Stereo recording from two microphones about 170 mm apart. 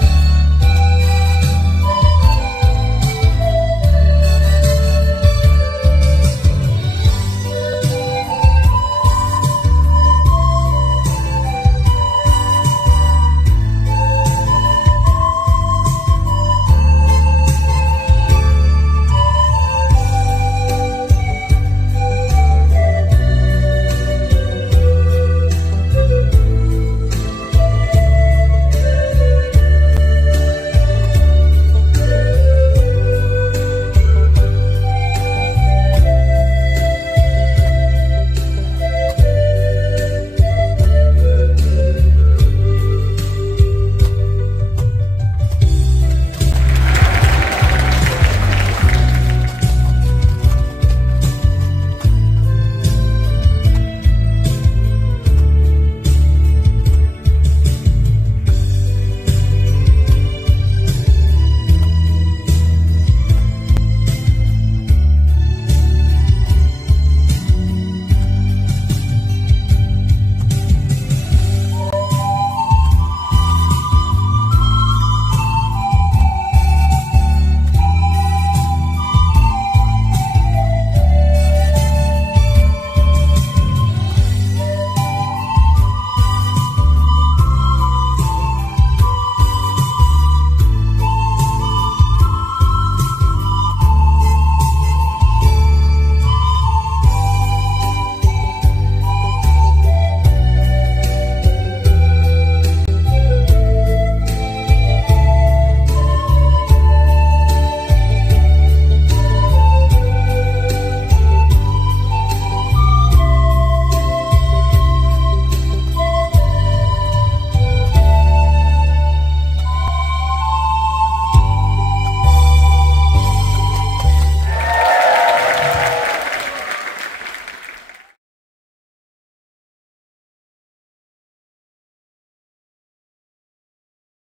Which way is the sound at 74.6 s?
20° left (ahead or behind).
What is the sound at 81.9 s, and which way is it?
Music, 20° left (ahead or behind).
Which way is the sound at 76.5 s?
15° left (ahead or behind).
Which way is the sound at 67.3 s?
20° left (ahead or behind).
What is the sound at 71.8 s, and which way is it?
Music, 15° left (ahead or behind).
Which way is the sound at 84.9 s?
20° left (ahead or behind).